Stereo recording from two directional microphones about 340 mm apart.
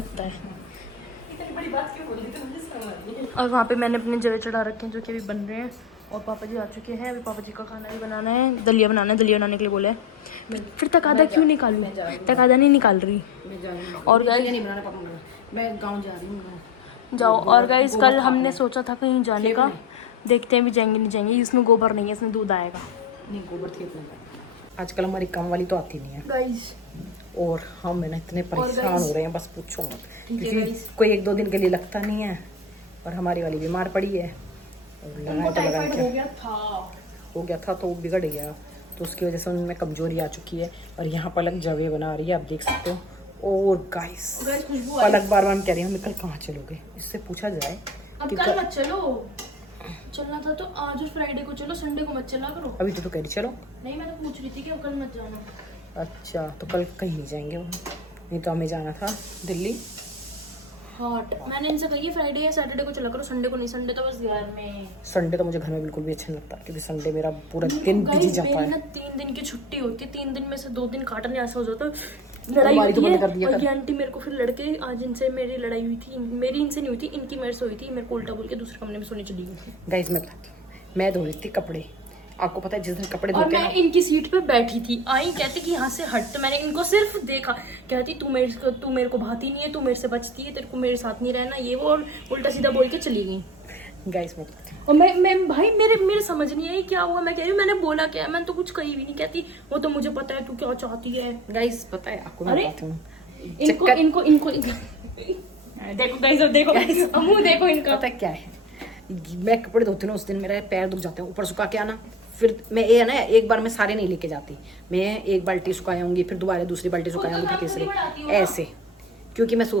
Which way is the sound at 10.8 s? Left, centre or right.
Left.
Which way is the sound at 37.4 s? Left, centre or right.
Centre.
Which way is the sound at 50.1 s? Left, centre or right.
Centre.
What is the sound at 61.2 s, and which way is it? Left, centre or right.
A woman's voice, centre.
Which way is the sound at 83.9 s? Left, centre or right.
Centre.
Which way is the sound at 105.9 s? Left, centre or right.
Centre.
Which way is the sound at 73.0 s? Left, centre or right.
Centre.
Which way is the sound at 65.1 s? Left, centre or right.
Centre.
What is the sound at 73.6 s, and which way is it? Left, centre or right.
A woman's voice, centre.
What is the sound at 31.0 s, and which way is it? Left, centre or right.
Speech, centre.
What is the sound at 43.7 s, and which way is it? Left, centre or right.
Speech, centre.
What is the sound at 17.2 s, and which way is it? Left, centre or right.
A woman's voice, centre.